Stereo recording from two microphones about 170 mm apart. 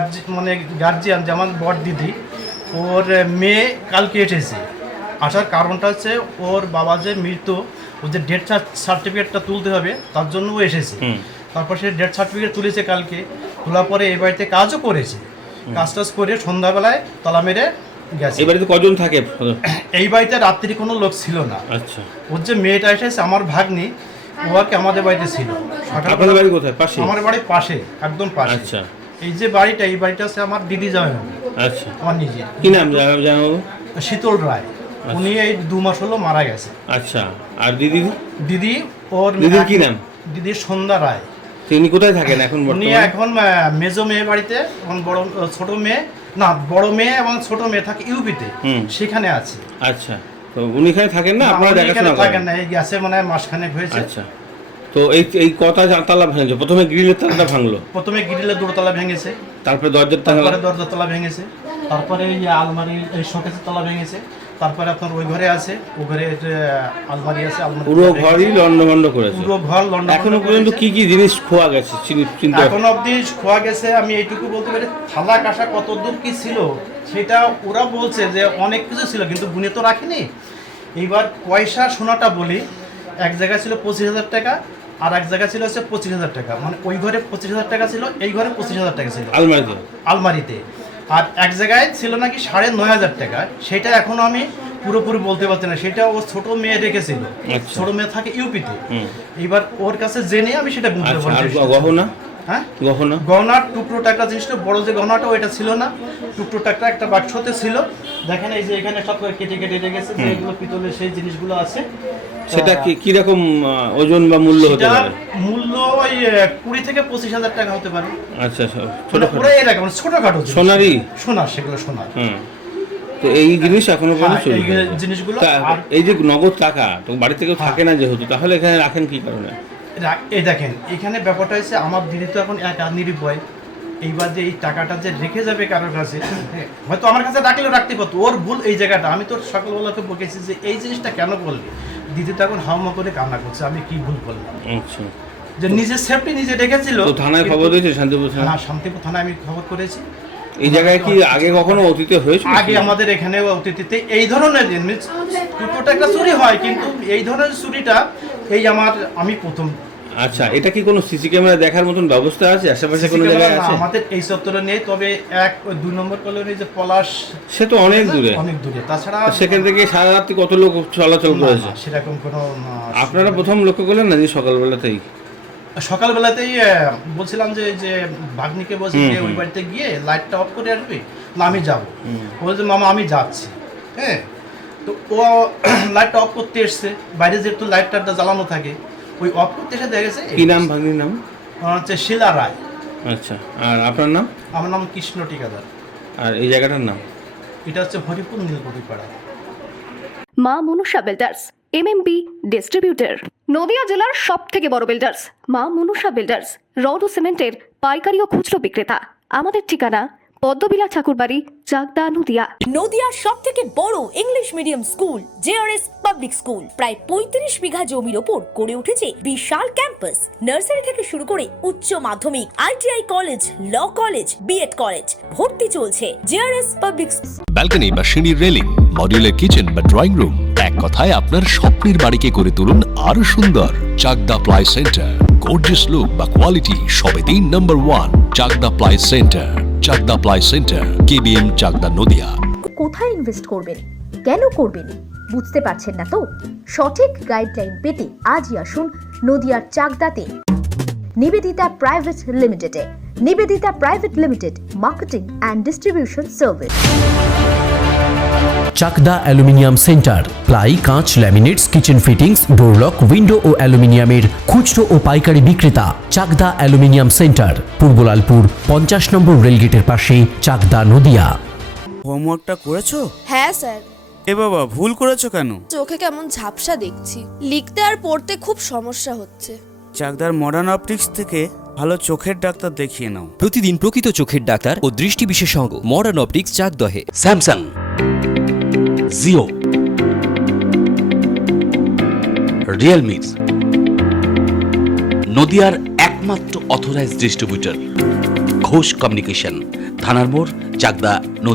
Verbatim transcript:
মানে গার্জিয়ান যেমন বড় দিদি ওর মেয়ে কালকে এসেছে। আসার কারণটা হচ্ছে ওর বাবা যে মৃত্যু, ও যে ডেথ সার্টিফিকেটটা তুলতে হবে তার জন্য ও এসেছে। তারপর সে ডেথ সার্টিফিকেট তুলেছে কালকে, তোলার পরে এই বাড়িতে কাজও করেছে। কাজ টাজ করে সন্ধ্যাবেলায় তালা মেরে গেছে। এই বাড়িতে কজন থাকে? এই বাড়িতে রাত্রি কোনো লোক ছিল না। আচ্ছা, ওর যে মেয়েটা এসেছে আমার ভাগ্নি, ওকে আমাদের বাড়িতে ছিল। আপনাদের বাড়ি কোথায়? পাশে? আমার বাড়ির পাশে, একদম পাশে। আচ্ছা, এই যে বাড়িটা, এই বাড়িটা হচ্ছে আমার দিদি জামাই। আচ্ছা, আমার নিজের। কি নাম জানো? শীতল রায়। উনি এই দু মাস হলো মারা গেছে। আচ্ছা, আর দিদি? দিদি ওর দিদির কি নাম? দিদি সন্ধ্যা রায়। তিনি কোথায় থাকেন এখন? উনি এখন মেজো মেয়ে বাড়িতে, এখন বড় ছোট মেয়ে না বড় মেয়ে এবং ছোট মেয়ে থাকে ইউপিতে, সেখানে আছে। আচ্ছা, তো উনি এখানে থাকেন না? আপনারা দেখাশোনা করেন না? এই গেছে মানে মাসখানেক হয়েছে। আচ্ছা, তো এই এই কটা তালা ভেঙেছে? প্রথমে গ্রিলের তালাটা ভাঙলো। প্রথমে গ্রিলের দোরতলা ভেঙেছে, তারপরে দরজার তালা, তারপরে দরজার তালা ভেঙেছে, তারপরে এই আলমারি এই শোকেসের তালা ভেঙেছে, তারপরে আপনার ওই ঘরে আছে, ও ঘরে আলমারি আছে, আলমারি পুরো ঘরই লন্ডভন্ড করেছে। পুরো ঘর লন্ডভন্ড। এখনো পর্যন্ত কি কি জিনিস খোয়া গেছে? এখন অবধি খোয়া গেছে আমি এইটুকু বলতে পারি, থালা কাঁসা কত দূর কি ছিল সেটা ওরা বলছে যে অনেক কিছু ছিল, কিন্তু গুনে তো রাখিনি। এইবার পয়সা সোনাটা বলি, এক জায়গায় ছিল পঁচিশ হাজার টাকা, আর এক জায়গা ছিল হচ্ছে পঁচিশ হাজার টাকা। মানে ওই ঘরে পঁচিশ হাজার টাকা ছিল, এই ঘরে পঁচিশ হাজার টাকা ছিল আলমারিতে আলমারিতে আর এক জায়গায় ছিল নাকি সাড়ে নয় হাজার টাকা। সেটা এখনো আমি পুরোপুরি বলতে পারছি না, সেটা ও ছোট মেয়ে রেখেছিল। ছোট মেয়ে থাকে ইউপিতে। এইবার ওর কাছে জেনে আমি সেটা বুঝতে পারছি। গহনা? হ্যাঁ, গহনা গহনা টুকরো টাকা জিনিসটা বড় যে গহনাটা ওইটা ছিল না, টুকরো টাকা একটা বাক্সতে ছিল। দেখেন এই যে এখানে সব কেটে কেটে রেখেছে, যেগুলো পিতলের সেই জিনিসগুলো আছে। সেটা কি কি রকম ওজন বা মূল্য হতে পারে? মূল্য ওই কুড়ি থেকে পঁচিশ হাজার টাকা হতে পারে। আচ্ছা, ছোট পুরো এরকম ছোটখাটো সোনারি সোনা, সেগুলো সোনা। হুম, তো এই জিনিস এখনো পর্যন্ত এই জিনিসগুলো। আর এই যে নগদ টাকা তো বাড়ি থেকে থাকে না যেহেতু, তাহলে এখানে রাখেন কি কারণে? এই দেখেন এখানে ব্যাপারটা হচ্ছে, আমার দিদি তো এখন এক নিরুপায়। এইবার যে এই টাকাটা যে রেখে যাবে কারোর কাছে, হয়তো আমার কাছে রাখলেও রাখতে পারতো, ওর ভুল এই জায়গাটা। আমি তো সকালবেলাকে বকেছি যে এই জিনিসটা কেন করলি। দিদি তো এখন হাওমা করে কান্না করছে, আমি কি ভুল করলাম। আচ্ছা, যে নিজের সেফটি নিজে রেখেছিল। তো থানায় খবর দিয়েছে? শান্তিপুর থানা? হ্যাঁ, শান্তিপুর থানায় আমি খবর করেছি। এই জায়গায় কি আগে কখনো অতীতে হয়েছে? আগে আমাদের এখানে অতীতে এই ধরনের জিনিস দুটো টাকা চুরি হয়, কিন্তু এই ধরনের চুরিটা এই আমার আমি প্রথম আচ্ছা, এটা কি কোনো সিসি ক্যামেরা দেখার মতন ব্যবস্থা আছে আশেপাশে কোনো জায়গায় আছে? আমাদের এই চত্বরে নেই, তবে এক ওই দুই নম্বর কলোনি যে পলাশ, সে তো অনেক দূরে অনেক দূরে তাছাড়া সেখান থেকে সারা রাত্রি কত লোক চলাচল করেছে সেরকম কোনো আপনারা প্রথম লক্ষ্য করলেন না? যে সকালবেলাতেই সকালবেলাতেই বলছিলাম যে যে ভাগ্নিকে বলছি যে ওই বাড়িতে গিয়ে লাইটটা অফ করে আসবি, আমি যাবো। বলছে মামা আমি যাচ্ছি। হ্যাঁ, তো ও লাইটটা অফ করতে এসছে, বাইরে যেহেতু লাইটটা জ্বালানো থাকে, ওই অফ করতে এসে দেখা গেছে। কি নাম ভাগ্নির নাম? হচ্ছে শিলা রায়। আচ্ছা, আর আপনার নাম? আমার নাম কৃষ্ণ টিকাদার। আর এই জায়গাটার নাম? এটা হচ্ছে হরিপুর নীলপতিপাড়া। মা Manusha builders, MMB distributor, Nadia জেলার সব থেকে বড় বিল্ডার্স মা মনুষা বিল্ডার্স, রড ও সিমেন্টের পাইকারি ও খুচরো বিক্রেতা। আমাদের ঠিকানা পদ্মবিলা ঠাকুরবাড়ি, চাকদা, নদিয়া। নদিয়ার সব থেকে বড় English medium school JRS public school, প্রায় পঁয়ত্রিশ বিঘা জমির ওপর গড়ে উঠেছে বিশাল ক্যাম্পাস। নার্সারি থেকে শুরু করে উচ্চ মাধ্যমিক, ITI college, law college, B Ed college, ভর্তি চলছে। জেআরএস পাবলিক ব্যালকনি বা সিঁড়ির রেলিং, মডিউলার কিচেন বা ড্রয়িং রুম, এক কথায় আপনার স্বপ্নের বাড়িকে করে তুলুন আরো সুন্দর। Chakdah ply centre, gorgeous look বা কোয়ালিটি সবে তিন number one. Chakdah ply centre, Chakdah ply centre, KBM, Chakdah, Nadia. কোথায় ইনভেস্ট করবেন, কেন করবেন বুঝতে পারছেন না তো? সঠিক গাইডলাইন পেতে আজই আসুন নদিয়ার চাকদাতে নিবেদিতা প্রাইভেট লিমিটেডে। Nivedita private limited, marketing and distribution service. Chakdah aluminium centre, ply, কাঁচ, laminates, kitchen fittings, door lock, window ও অ্যালুমিনিয়ামের খুচরো ও পাইকারি বিক্রেতা। চাকদা অ্যালুমিনিয়াম সেন্টার, পূর্বলালপুর পঞ্চাশ নম্বর রেলগেটের পাশে, চাকদা, নদিয়া। হোমওয়ার্কটা করেছো? হ্যাঁ স্যার। এ বাবা, ভুল করেছো কেন? চোখে কেমন ঝাপসা দেখছি, লিখতে আর পড়তে খুব সমস্যা হচ্ছে। চাকদার মডার্ন অপটিক্স থেকে ভালো চোখের ডাক্তার দেখিয়ে নাও। প্রতিদিন প্রকৃত চোখের ডাক্তার ও দৃষ্টি বিশেষজ্ঞ modern optics, চাকদহে। Samsung, Jio, Realme, নদিয়ার একমাত্র অথরাইজড ডিস্ট্রিবিউটর ঘোষ কমিউনিকেশন, থানার মোড়, চাকদা।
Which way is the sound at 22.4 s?
Centre (ahead or behind).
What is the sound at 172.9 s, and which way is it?
A man's voice, 50° right (ahead or behind).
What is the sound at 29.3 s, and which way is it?
Speech, centre (ahead or behind).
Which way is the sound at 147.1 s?
50° right (ahead or behind).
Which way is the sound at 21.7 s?
45° right (ahead or behind).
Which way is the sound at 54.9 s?
45° right (ahead or behind).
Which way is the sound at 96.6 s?
5° left (ahead or behind).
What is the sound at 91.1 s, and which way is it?
A man's voice, 5° left (ahead or behind).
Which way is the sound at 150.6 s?
45° right (ahead or behind).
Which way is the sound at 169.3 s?
50° right (ahead or behind).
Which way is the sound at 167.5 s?
50° right (ahead or behind).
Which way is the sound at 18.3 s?
45° right (ahead or behind).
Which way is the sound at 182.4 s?
5° left (ahead or behind).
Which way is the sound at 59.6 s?
50° right (ahead or behind).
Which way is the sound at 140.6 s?
5° left (ahead or behind).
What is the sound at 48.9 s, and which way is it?
Speech, 5° left (ahead or behind).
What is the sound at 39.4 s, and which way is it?
A man's voice, 45° right (ahead or behind).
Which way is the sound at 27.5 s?
Centre (ahead or behind).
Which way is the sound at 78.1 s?
5° left (ahead or behind).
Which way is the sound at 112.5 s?
45° right (ahead or behind).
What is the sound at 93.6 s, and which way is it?
Speech, 5° left (ahead or behind).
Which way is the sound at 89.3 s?
45° right (ahead or behind).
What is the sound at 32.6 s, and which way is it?
A man's voice, 45° right (ahead or behind).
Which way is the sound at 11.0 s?
40° right (ahead or behind).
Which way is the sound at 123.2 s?
45° right (ahead or behind).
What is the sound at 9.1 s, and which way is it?
Speech, centre (ahead or behind).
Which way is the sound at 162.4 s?
50° right (ahead or behind).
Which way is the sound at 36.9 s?
45° right (ahead or behind).